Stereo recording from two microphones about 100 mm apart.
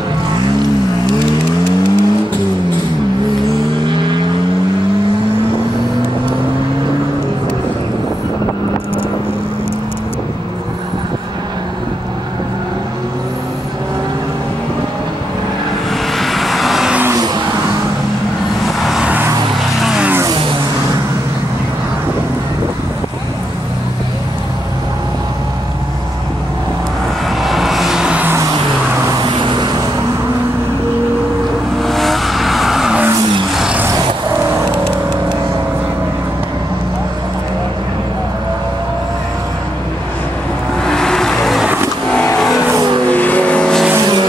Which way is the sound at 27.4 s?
Centre (ahead or behind).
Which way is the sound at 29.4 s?
55° right (ahead or behind).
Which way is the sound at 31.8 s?
Centre (ahead or behind).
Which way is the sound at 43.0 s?
15° left (ahead or behind).